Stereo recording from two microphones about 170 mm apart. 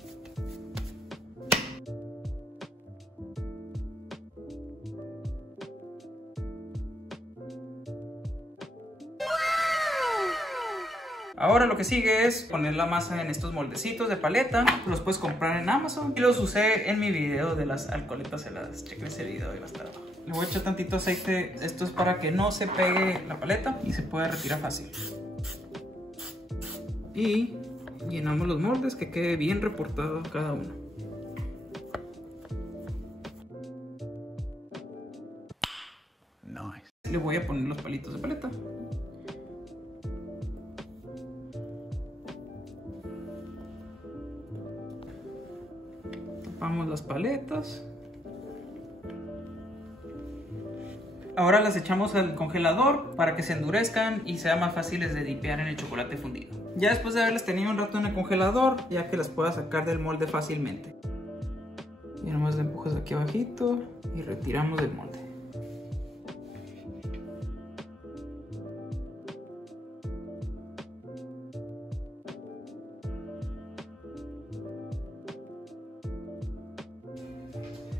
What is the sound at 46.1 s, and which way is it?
Speech, centre (ahead or behind).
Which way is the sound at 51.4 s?
5° right (ahead or behind).